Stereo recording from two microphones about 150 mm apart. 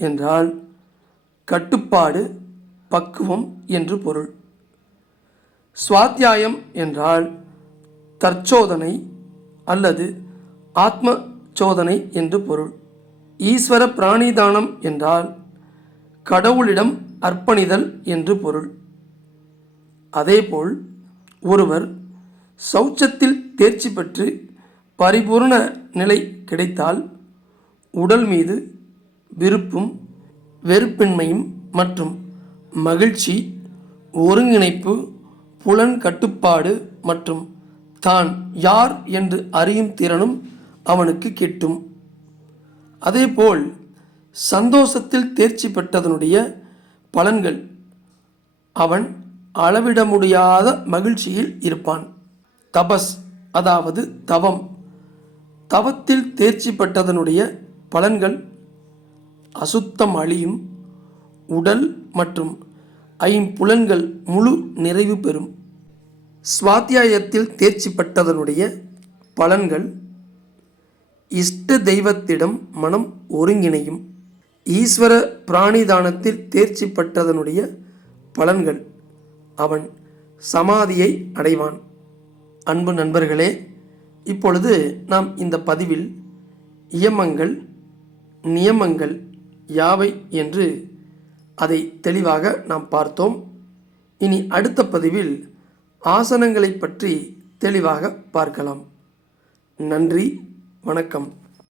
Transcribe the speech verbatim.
என்றால் கட்டுப்பாடு, பக்குவம் என்று பொருள். சுவாத்தியாயம் என்றால் தற்சோதனை அல்லது ஆத்ம சோதனை என்று பொருள். ஈஸ்வர பிராணிதானம் என்றால் கடவுளிடம் அர்ப்பணிதல் என்று பொருள். அதேபோல் ஒருவர் சௌச்சத்தில் தேர்ச்சி பெற்று பரிபூர்ண நிலை கிடைத்தால் உடல் மீது விருப்பும் வெறுப்பின்மையும் மற்றும் மகிழ்ச்சி, ஒருங்கிணைப்பு, புலன் கட்டுப்பாடு மற்றும் தான் யார் என்று அறியும் திறனும் அவனுக்கு கிட்டும். அதேபோல் சந்தோஷத்தில் தேர்ச்சி பெற்றதனுடைய பலன்கள் அவன் அளவிட முடியாத மகிழ்ச்சியில் இருப்பான். தபஸ் அதாவது தவம், தவத்தில் தேர்ச்சி பெற்றதனுடைய பலன்கள் அசுத்தம் அழியும், உடல் மற்றும் ஐம்புலன்கள் முழு நிறைவு பெறும். சுவாத்தியாயத்தில் தேர்ச்சி பெற்றதனுடைய பலன்கள் இஷ்ட தெய்வத்திடம் மனம் ஒருங்கிணையும். ஈஸ்வர பிராணிதானத்தில் தேர்ச்சி பெற்றதனுடைய பலன்கள் அவன் சமாதியை அடைவான். அன்பு நண்பர்களே, இப்பொழுது நாம் இந்த பதிவில் இயமங்கள், நியமங்கள் யாவை என்று அதை தெளிவாக நாம் பார்த்தோம். இனி அடுத்த பதிவில் ஆசனங்களை பற்றி தெளிவாக பார்க்கலாம். நன்றி, வணக்கம்.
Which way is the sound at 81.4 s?
20° right (ahead or behind).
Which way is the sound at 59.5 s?
25° right (ahead or behind).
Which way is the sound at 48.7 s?
25° right (ahead or behind).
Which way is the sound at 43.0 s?
30° right (ahead or behind).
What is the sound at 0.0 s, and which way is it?
Speech, 15° right (ahead or behind).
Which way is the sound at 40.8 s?
25° right (ahead or behind).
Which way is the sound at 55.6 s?
20° right (ahead or behind).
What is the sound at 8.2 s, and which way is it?
Speech, 15° right (ahead or behind).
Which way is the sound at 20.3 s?
15° right (ahead or behind).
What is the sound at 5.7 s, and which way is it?
Speech, 15° right (ahead or behind).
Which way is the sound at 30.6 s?
25° right (ahead or behind).